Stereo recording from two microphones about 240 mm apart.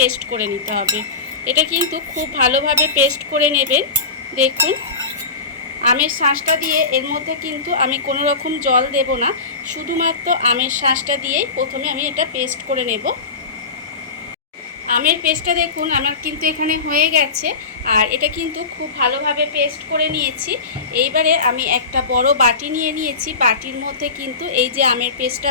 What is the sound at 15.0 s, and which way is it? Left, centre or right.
A woman's voice, right.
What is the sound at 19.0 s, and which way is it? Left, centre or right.
A woman's voice, right.